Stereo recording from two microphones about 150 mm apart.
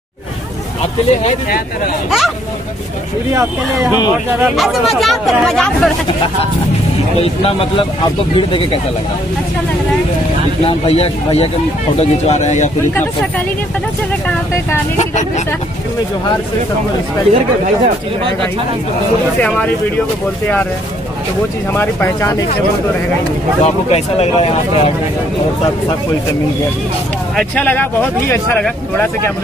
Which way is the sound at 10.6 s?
40° left (ahead or behind).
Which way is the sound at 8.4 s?
35° left (ahead or behind).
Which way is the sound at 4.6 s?
Centre (ahead or behind).